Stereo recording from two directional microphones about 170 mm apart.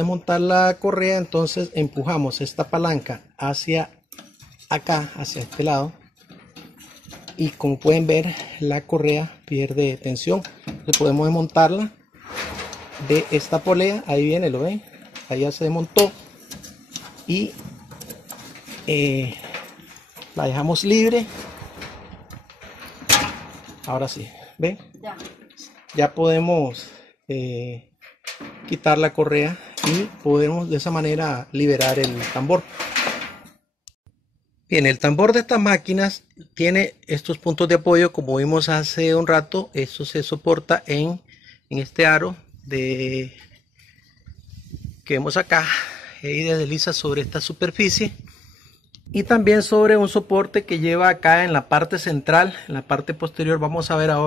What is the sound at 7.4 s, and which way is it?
Speech, 10° left (ahead or behind).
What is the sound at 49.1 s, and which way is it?
Speech, centre (ahead or behind).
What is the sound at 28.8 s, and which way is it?
Speech, 10° left (ahead or behind).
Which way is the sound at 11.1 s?
25° left (ahead or behind).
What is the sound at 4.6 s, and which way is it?
Speech, 20° left (ahead or behind).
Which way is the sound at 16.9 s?
25° left (ahead or behind).